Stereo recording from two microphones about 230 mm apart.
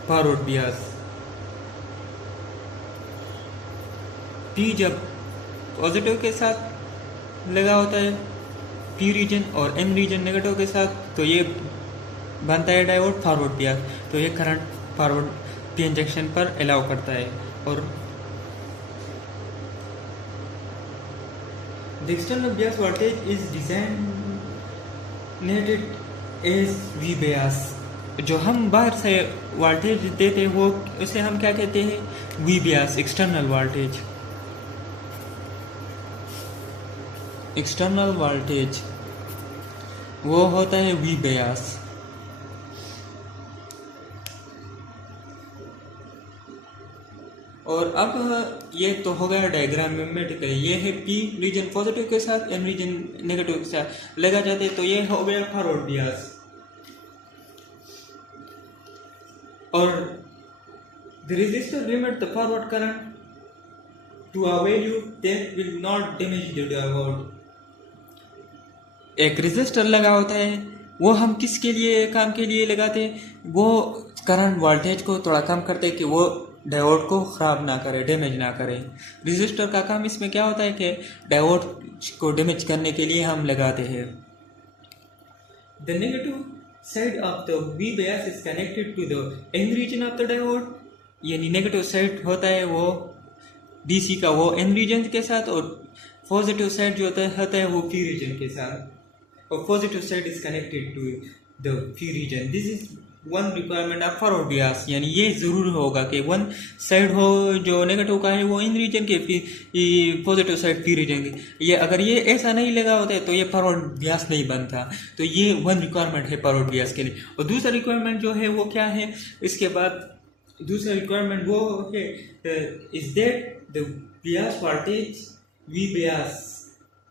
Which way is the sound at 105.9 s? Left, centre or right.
Left.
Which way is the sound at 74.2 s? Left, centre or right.
Left.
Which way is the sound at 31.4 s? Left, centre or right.
Left.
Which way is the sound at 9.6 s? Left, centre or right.
Left.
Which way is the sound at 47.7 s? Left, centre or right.
Left.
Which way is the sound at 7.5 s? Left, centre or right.
Left.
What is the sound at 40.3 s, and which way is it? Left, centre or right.
A man's voice, left.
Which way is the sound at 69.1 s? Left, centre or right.
Left.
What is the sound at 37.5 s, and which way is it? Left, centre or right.
A man's voice, left.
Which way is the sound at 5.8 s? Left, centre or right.
Left.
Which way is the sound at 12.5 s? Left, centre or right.
Left.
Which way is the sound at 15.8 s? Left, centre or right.
Left.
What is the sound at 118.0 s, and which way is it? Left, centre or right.
Speech, left.